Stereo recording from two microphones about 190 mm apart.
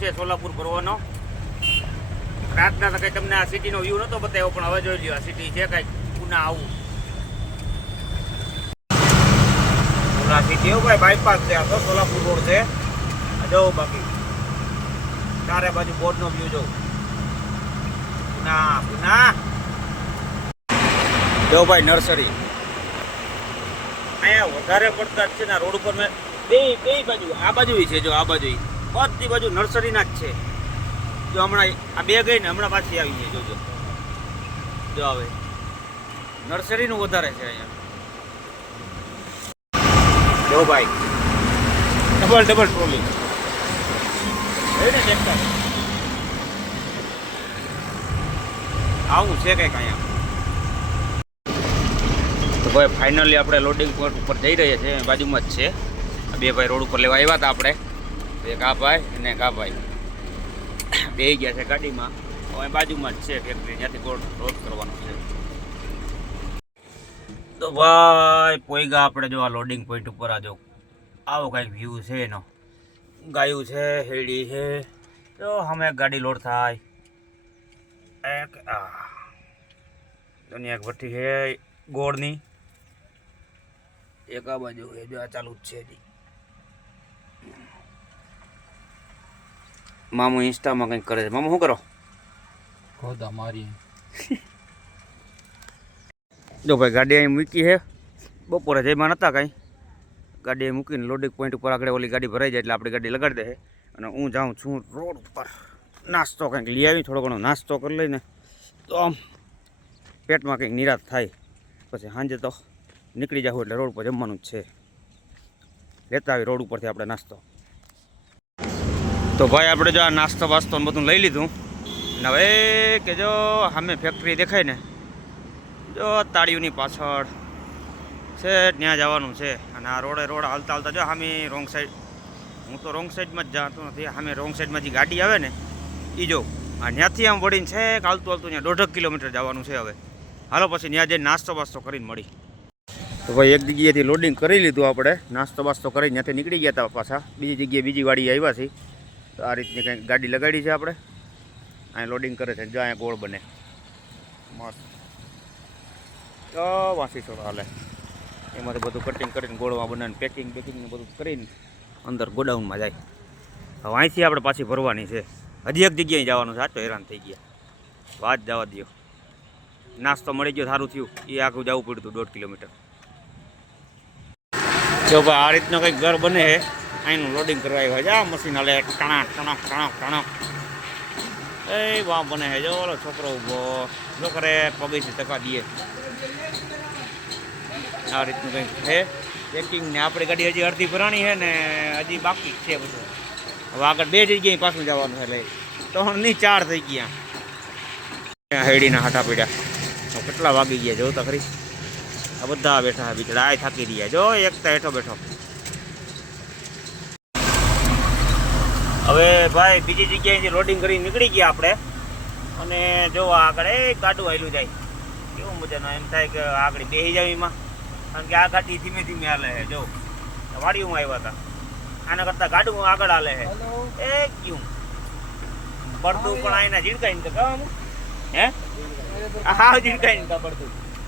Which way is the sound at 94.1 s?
5° left (ahead or behind).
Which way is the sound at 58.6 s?
Centre (ahead or behind).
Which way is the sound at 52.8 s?
20° right (ahead or behind).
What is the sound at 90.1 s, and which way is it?
Speech, 5° left (ahead or behind).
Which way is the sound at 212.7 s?
25° left (ahead or behind).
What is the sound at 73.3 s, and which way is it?
Speech, 20° left (ahead or behind).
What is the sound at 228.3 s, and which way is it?
Speech, 5° left (ahead or behind).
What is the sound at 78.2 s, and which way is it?
Speech, 5° left (ahead or behind).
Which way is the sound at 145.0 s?
15° left (ahead or behind).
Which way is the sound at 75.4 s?
15° left (ahead or behind).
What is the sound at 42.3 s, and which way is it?
Speech, centre (ahead or behind).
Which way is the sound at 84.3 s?
Centre (ahead or behind).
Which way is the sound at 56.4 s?
5° left (ahead or behind).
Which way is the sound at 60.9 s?
5° right (ahead or behind).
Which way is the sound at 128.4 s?
10° left (ahead or behind).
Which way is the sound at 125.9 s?
10° left (ahead or behind).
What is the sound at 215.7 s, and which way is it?
Speech, 15° left (ahead or behind).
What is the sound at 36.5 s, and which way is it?
Speech, 5° left (ahead or behind).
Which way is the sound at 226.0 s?
15° left (ahead or behind).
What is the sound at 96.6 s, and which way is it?
Speech, 5° left (ahead or behind).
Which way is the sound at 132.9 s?
10° left (ahead or behind).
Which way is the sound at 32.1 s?
5° right (ahead or behind).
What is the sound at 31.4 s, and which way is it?
Speech, 10° left (ahead or behind).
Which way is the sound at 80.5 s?
Centre (ahead or behind).